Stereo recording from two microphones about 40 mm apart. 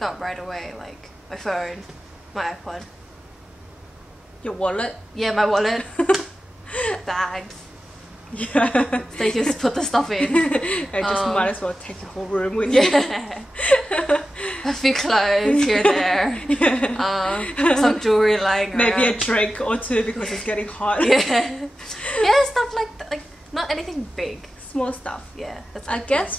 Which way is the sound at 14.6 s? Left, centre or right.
Centre.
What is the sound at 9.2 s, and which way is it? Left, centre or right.
A woman's voice, centre.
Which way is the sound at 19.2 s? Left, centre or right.
Left.